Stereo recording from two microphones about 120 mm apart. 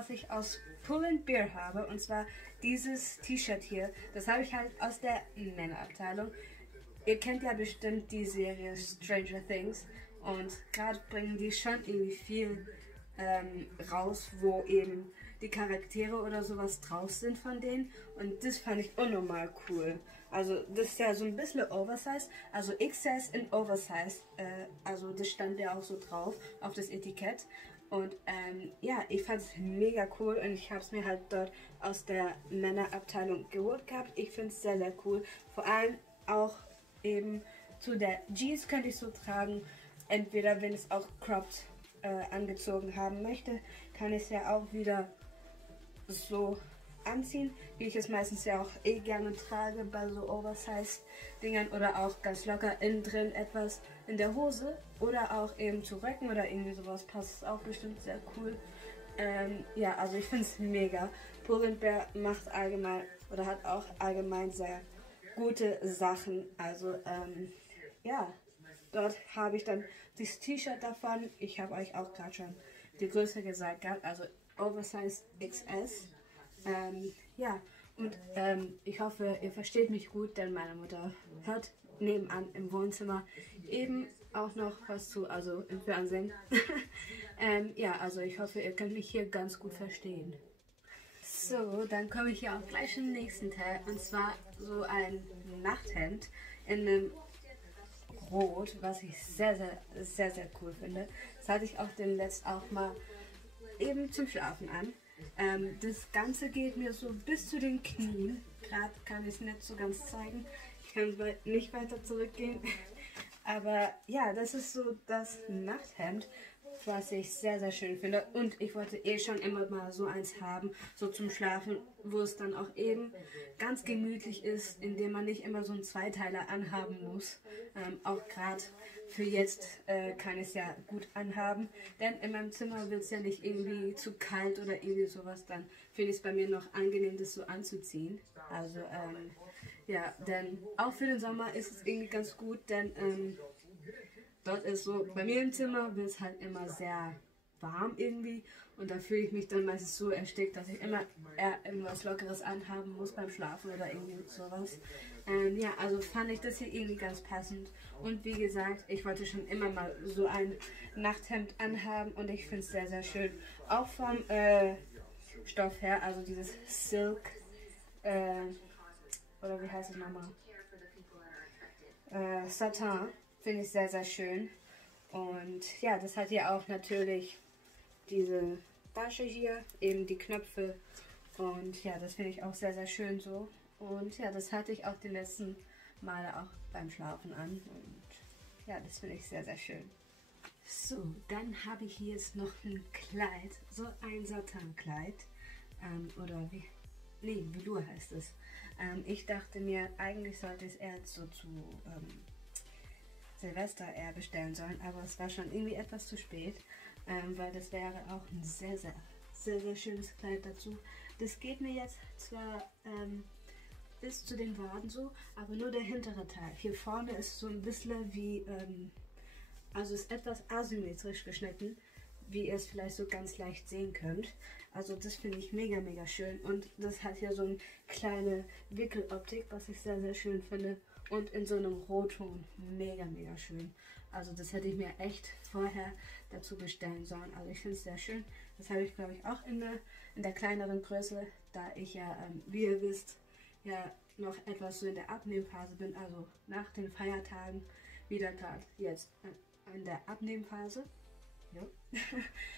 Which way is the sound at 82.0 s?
15° right (ahead or behind).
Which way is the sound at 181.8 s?
10° right (ahead or behind).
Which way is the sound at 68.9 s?
15° right (ahead or behind).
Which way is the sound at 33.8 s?
15° right (ahead or behind).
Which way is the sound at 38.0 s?
10° right (ahead or behind).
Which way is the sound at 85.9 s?
15° right (ahead or behind).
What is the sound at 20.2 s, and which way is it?
Speech, 15° right (ahead or behind).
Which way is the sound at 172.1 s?
15° right (ahead or behind).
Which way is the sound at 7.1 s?
15° right (ahead or behind).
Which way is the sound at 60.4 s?
10° right (ahead or behind).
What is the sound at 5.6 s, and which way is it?
Speech, centre (ahead or behind).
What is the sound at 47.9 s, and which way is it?
Speech, 20° right (ahead or behind).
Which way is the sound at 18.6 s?
15° right (ahead or behind).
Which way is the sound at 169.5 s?
20° right (ahead or behind).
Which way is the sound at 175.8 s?
15° right (ahead or behind).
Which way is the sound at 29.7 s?
15° right (ahead or behind).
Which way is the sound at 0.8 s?
5° right (ahead or behind).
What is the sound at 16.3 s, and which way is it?
Speech, 20° right (ahead or behind).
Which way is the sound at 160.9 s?
10° right (ahead or behind).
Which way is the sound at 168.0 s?
15° right (ahead or behind).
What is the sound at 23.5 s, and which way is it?
Speech, 15° right (ahead or behind).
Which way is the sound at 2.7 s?
15° right (ahead or behind).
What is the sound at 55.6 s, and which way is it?
Speech, 15° right (ahead or behind).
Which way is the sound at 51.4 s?
15° right (ahead or behind).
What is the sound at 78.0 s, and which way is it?
A woman's voice, 15° right (ahead or behind).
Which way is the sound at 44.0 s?
15° right (ahead or behind).